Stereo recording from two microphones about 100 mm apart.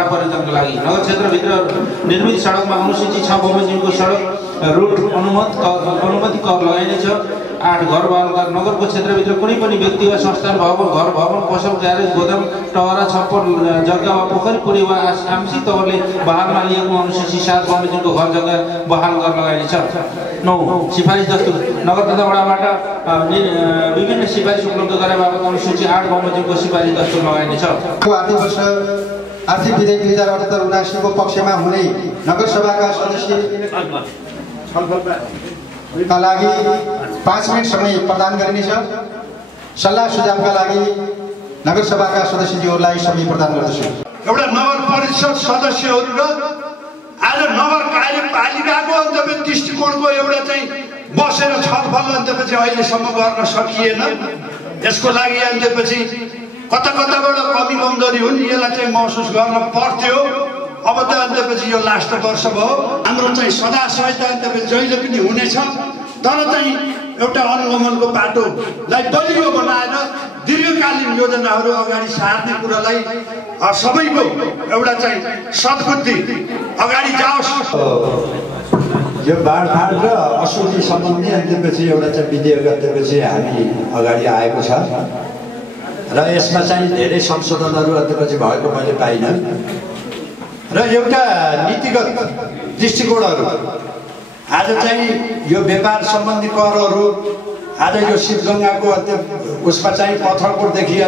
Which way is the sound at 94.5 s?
15° right (ahead or behind).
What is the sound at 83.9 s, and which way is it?
A man's voice, 15° right (ahead or behind).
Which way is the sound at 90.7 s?
15° right (ahead or behind).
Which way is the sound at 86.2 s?
20° right (ahead or behind).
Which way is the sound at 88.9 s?
20° right (ahead or behind).